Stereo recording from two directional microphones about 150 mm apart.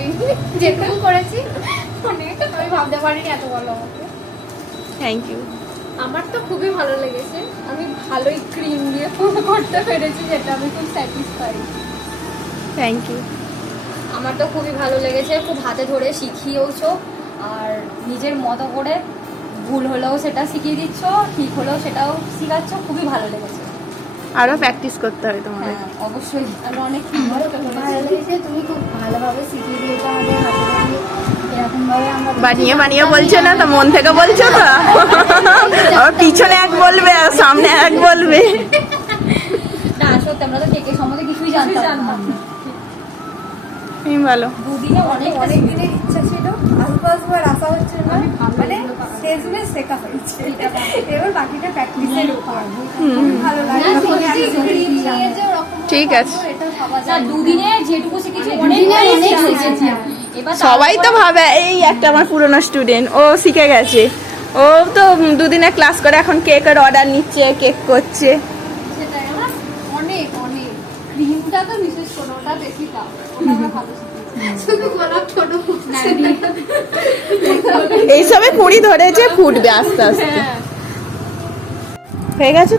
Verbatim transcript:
যেটুকু করেছি অনেক, আমি ভাবতে পারিনি এত ভালো হবে। Thank you. আমার তো খুবই ভালো লেগেছে, আমি ভালোই ক্রিম দিয়ে ফুল করতে পেরেছি, যেটা আমি খুব স্যাটিসফাইড। Thank you. আমার তো খুবই ভালো লেগেছে, খুব হাতে ধরে শিখিয়েওছো, আর নিজের মতো করে ভুল হলেও সেটা শিখিয়ে দিচ্ছ, ঠিক হলেও সেটাও শিখাচ্ছ, খুবই ভালো লেগেছে। আরও প্র্যাকটিস করতে হবে তোমাদের। হ্যাঁ অবশ্যই, আমি অনেক ভালো লেগেছে, তুমি খুব ভালোভাবে শিখিয়ে দিয়েছো আমাদের হাতে ধরে, এরকমভাবে আমরা বানিয়ে বানিয়ে বলছো না তো, মন থেকে বলছো তো? আর পিছনে এক বলবে আর সামনে এক বলবে। না সত্যি আমরা তো কেকের সম্বন্ধে কিছুই জানতাম না। ভালো, দুদিনে অনেক অনেক দিনের ইচ্ছা ছিল, আসবো আসবো আশা হচ্ছে না, মানে শেষমেশ শেখা হয়েছে, এবার বাকিটা প্র্যাকটিসের উপর। ভালো লাগে, ঠিক আছে। দুদিনে যেটুকু শিখেছি অনেক অনেক শিখেছি। সবাই তো ভাবে এই একটা আমার পুরনো স্টুডেন্ট, ও শিখে গেছে, ও তো দুদিনে ক্লাস করে এখন কেকের অর্ডার নিচ্ছে, কেক করছে। সেটাই আমার অনেক অনেক ক্রিমটা তো বিশেষ করে ওটা বেশি দাও, ওটা ভালো শিখেছি। শুধু গোলাপ ছোট ফুটনা এইসবে কুড়ি ধরেছে, ফুটবে আস্তে আস্তে। হয়ে গেছে।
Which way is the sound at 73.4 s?
5° right (ahead or behind).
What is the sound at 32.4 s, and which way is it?
A woman's voice, 10° right (ahead or behind).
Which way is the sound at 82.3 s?
5° right (ahead or behind).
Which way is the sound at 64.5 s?
Centre (ahead or behind).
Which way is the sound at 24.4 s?
5° right (ahead or behind).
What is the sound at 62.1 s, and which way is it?
A woman's voice, 35° right (ahead or behind).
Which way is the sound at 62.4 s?
15° right (ahead or behind).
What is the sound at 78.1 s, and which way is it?
A woman's voice, 20° left (ahead or behind).